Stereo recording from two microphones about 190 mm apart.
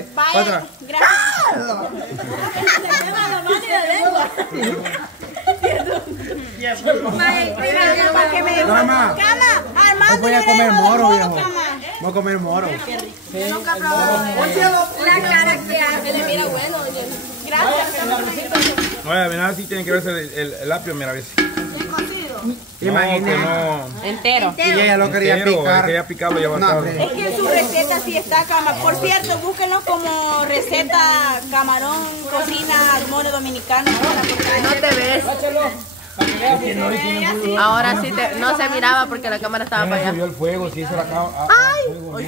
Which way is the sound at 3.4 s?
40° right (ahead or behind).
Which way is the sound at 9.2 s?
40° left (ahead or behind).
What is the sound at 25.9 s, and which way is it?
A woman's voice, centre (ahead or behind).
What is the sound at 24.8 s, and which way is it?
Speech, 70° right (ahead or behind).